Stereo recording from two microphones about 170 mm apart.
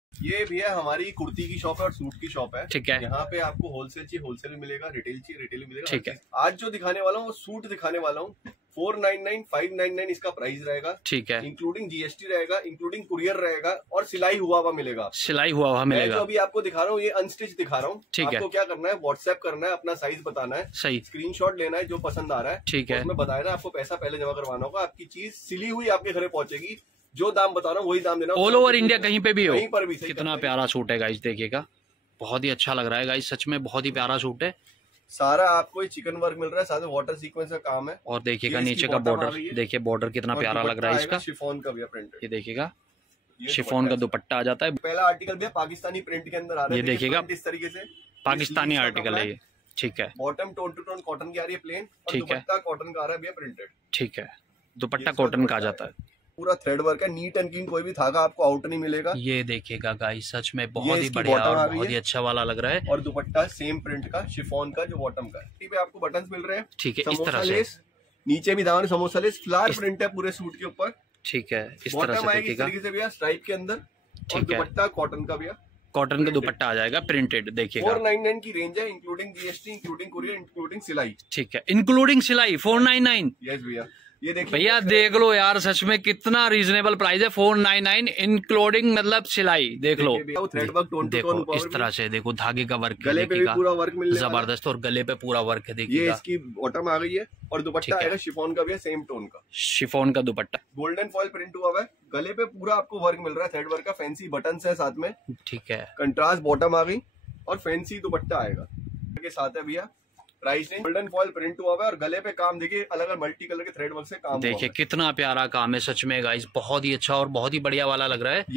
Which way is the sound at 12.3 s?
35° left (ahead or behind).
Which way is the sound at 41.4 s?
20° left (ahead or behind).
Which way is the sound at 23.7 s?
35° left (ahead or behind).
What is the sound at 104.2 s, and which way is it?
Speech, 15° left (ahead or behind).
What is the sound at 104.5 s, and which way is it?
Speech, 35° left (ahead or behind).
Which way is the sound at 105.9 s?
15° left (ahead or behind).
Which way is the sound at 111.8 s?
30° left (ahead or behind).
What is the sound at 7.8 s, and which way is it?
A man's voice, 35° left (ahead or behind).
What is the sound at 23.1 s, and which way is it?
A man's voice, 40° left (ahead or behind).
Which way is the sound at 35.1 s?
15° left (ahead or behind).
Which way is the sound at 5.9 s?
5° right (ahead or behind).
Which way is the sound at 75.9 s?
Centre (ahead or behind).